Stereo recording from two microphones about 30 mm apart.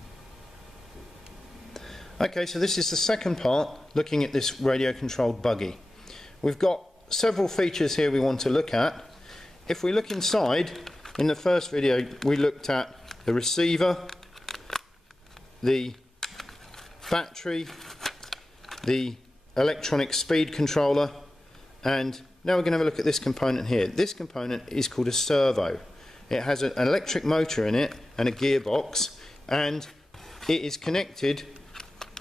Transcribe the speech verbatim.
Okay, so this is the second part, looking at this radio-controlled buggy. We've got several features here we want to look at. If we look inside, in the first video we looked at the receiver, the battery, the electronic speed controller, and now we're going to have a look at this component here. This component is called a servo. It has an electric motor in it and a gearbox, and it is connected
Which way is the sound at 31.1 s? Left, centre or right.
Centre.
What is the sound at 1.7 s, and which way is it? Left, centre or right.
A man's voice, centre.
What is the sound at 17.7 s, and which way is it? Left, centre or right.
Speech, centre.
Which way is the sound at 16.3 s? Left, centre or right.
Centre.